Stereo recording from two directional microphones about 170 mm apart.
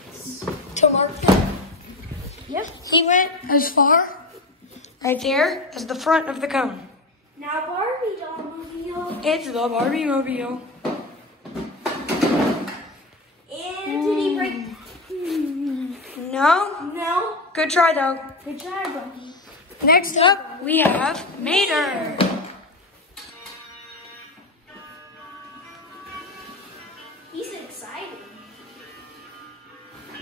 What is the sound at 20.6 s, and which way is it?
A woman's voice, 10° left (ahead or behind).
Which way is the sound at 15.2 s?
Centre (ahead or behind).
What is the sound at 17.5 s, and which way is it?
A woman's voice, 5° left (ahead or behind).